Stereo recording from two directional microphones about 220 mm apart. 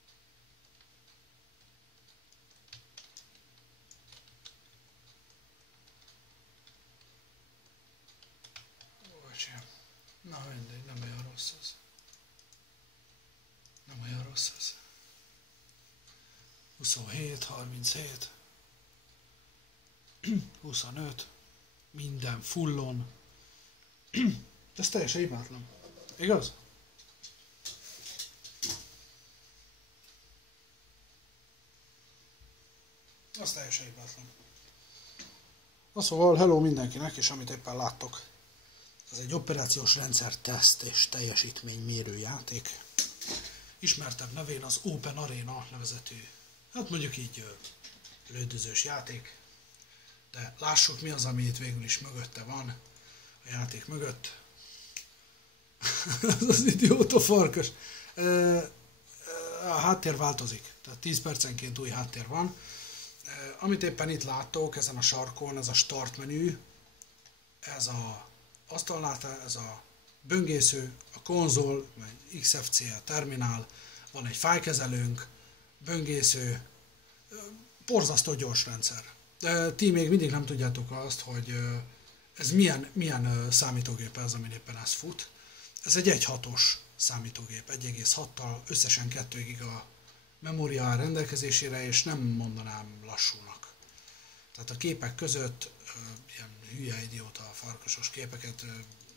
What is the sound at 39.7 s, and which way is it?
Speech, 25° left (ahead or behind).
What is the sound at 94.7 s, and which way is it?
Speech, 40° left (ahead or behind).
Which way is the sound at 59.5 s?
35° left (ahead or behind).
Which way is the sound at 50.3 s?
45° left (ahead or behind).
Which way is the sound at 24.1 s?
35° left (ahead or behind).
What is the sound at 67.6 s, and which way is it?
Speech, 45° left (ahead or behind).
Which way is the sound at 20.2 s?
30° left (ahead or behind).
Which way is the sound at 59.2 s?
35° left (ahead or behind).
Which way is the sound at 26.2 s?
35° left (ahead or behind).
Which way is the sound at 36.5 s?
10° left (ahead or behind).